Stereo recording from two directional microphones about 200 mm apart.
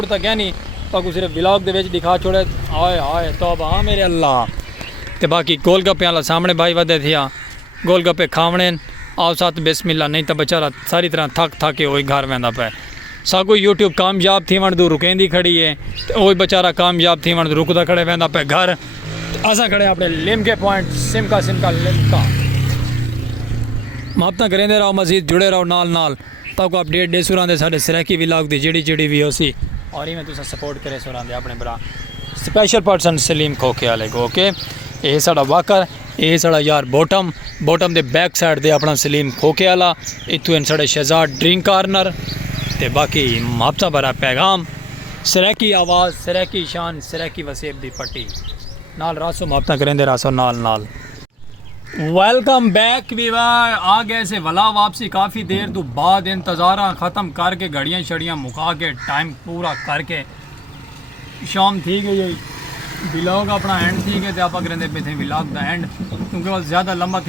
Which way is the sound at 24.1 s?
65° right (ahead or behind).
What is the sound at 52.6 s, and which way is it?
Speech, 35° left (ahead or behind).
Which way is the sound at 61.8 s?
20° left (ahead or behind).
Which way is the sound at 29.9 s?
10° right (ahead or behind).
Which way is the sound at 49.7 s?
20° right (ahead or behind).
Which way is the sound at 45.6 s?
50° left (ahead or behind).